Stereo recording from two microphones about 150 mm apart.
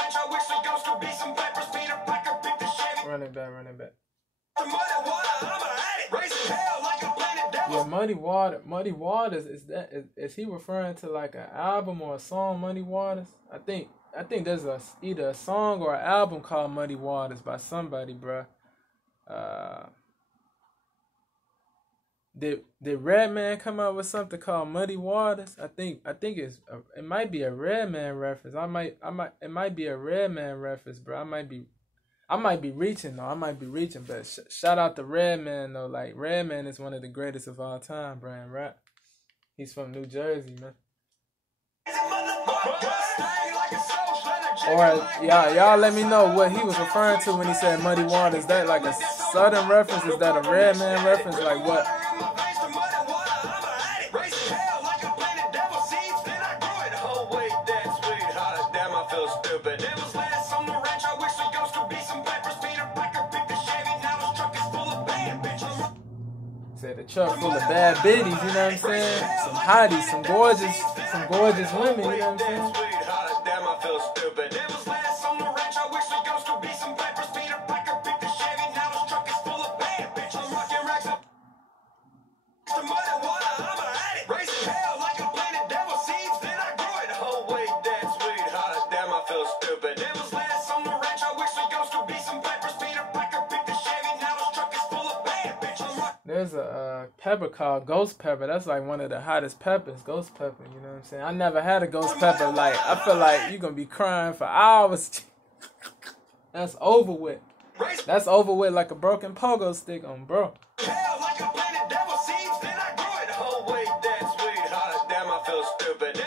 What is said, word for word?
I wish the ghost could be some peppers, Peter Packer, pick the Chevy. Running back, running back. The muddy water, I'm a addict. Raising hell like a planet devil. Yeah, Muddy Water, Muddy Waters, is that is, is he referring to like an album or a song, Muddy Waters? I think I think there's a either a song or an album called Muddy Waters by somebody, bruh. Uh Did did Redman come up with something called Muddy Waters? I think I think it's a, it might be a Redman reference. I might I might it might be a Redman reference, bro. I might be I might be reaching though. I might be reaching, but sh shout out to Redman though. Like Redman is one of the greatest of all time, Brian Rap. He's from New Jersey, man. Or y'all y'all let me know what he was referring to when he said Muddy Waters. Is that like a Southern reference? Is that a Redman reference? Like what? Said a truck full of bad biddies, you know what I'm saying? Some hotties, some gorgeous, some gorgeous women, you know what I'm saying? There's a uh, pepper called Ghost Pepper. That's like one of the hottest peppers, Ghost Pepper, you know what I'm saying? I never had a Ghost Pepper. Like, I feel like you're going to be crying for hours. That's over with. That's over with like a broken pogo stick on, bro.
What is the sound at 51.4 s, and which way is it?
Music, 10° left (ahead or behind).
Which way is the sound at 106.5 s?
5° left (ahead or behind).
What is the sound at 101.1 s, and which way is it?
Speech, 5° left (ahead or behind).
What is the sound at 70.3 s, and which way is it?
Speech, 10° left (ahead or behind).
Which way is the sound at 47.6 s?
5° left (ahead or behind).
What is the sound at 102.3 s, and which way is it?
Speech, centre (ahead or behind).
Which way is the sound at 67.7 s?
15° left (ahead or behind).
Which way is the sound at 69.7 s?
15° left (ahead or behind).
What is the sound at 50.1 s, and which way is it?
Music, 10° left (ahead or behind).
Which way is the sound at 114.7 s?
5° right (ahead or behind).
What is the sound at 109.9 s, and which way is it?
Music, 5° left (ahead or behind).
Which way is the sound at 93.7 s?
5° right (ahead or behind).